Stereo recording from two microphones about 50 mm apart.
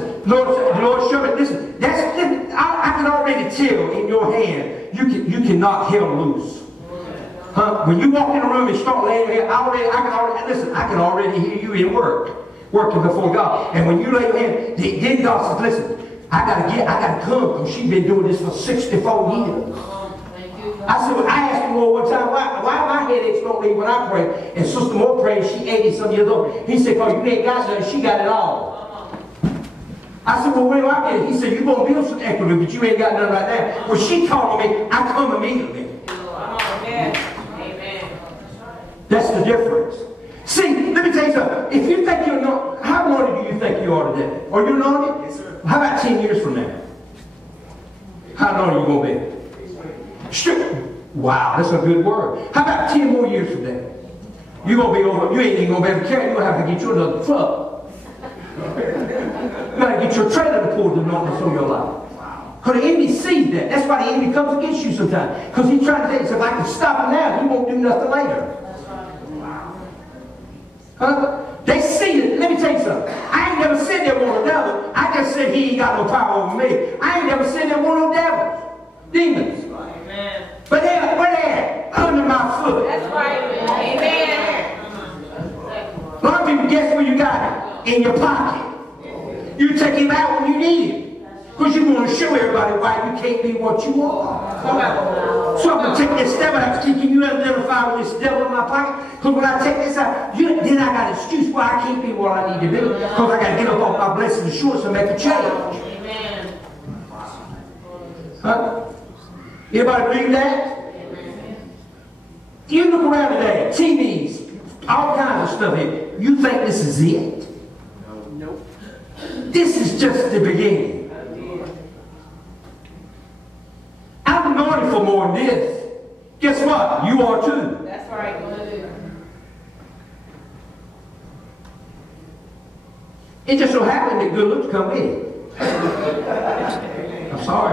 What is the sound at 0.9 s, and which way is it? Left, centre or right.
A man's voice, centre.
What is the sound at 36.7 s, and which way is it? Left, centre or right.
Clapping, centre.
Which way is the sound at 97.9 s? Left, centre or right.
Centre.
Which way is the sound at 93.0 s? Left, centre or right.
Centre.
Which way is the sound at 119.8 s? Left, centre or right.
Centre.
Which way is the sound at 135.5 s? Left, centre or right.
Centre.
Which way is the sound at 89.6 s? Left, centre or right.
Centre.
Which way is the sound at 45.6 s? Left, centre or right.
Centre.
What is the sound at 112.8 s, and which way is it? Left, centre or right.
A man's voice, centre.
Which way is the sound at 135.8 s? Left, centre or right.
Centre.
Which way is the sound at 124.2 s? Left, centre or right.
Centre.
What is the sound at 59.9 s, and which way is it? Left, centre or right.
A woman's voice, centre.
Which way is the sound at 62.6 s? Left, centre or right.
Centre.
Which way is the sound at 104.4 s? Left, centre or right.
Right.